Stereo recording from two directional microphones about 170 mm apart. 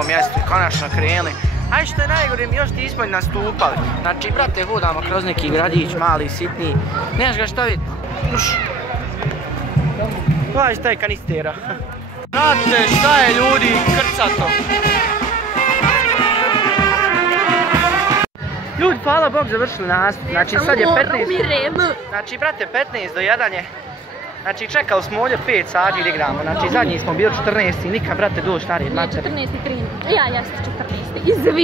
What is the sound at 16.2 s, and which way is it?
Music, 30° left (ahead or behind).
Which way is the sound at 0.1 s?
5° left (ahead or behind).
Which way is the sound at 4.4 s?
45° left (ahead or behind).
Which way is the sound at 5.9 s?
10° left (ahead or behind).